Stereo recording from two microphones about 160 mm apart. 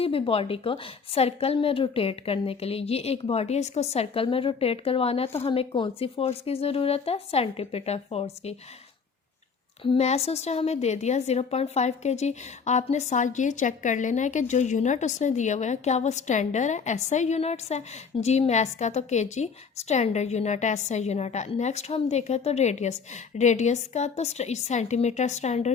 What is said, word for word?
भी बॉडी को सर्कल में रोटेट करने के लिए, ये एक बॉडी है, इसको सर्कल में रोटेट करवाना है तो हमें कौन सी फोर्स की ज़रूरत है? सेंट्रीपिटल फोर्स की। मैस उसने हमें दे दिया ज़ीरो पॉइंट फाइव केजी। आपने साथ ये चेक कर लेना है कि जो यूनिट उसने दिया हुआ है क्या वो स्टैंडर्ड है, एसआई यूनिट्स है जी। मैस का तो केजी स्टैंडर्ड यूनिट है, एसआई यूनिट है। नेक्स्ट हम देखें तो रेडियस, रेडियस का तो सेंटीमीटर स्टैंडर्ड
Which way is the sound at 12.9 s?
45° left (ahead or behind).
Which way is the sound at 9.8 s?
40° left (ahead or behind).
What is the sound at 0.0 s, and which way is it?
A woman's voice, 35° left (ahead or behind).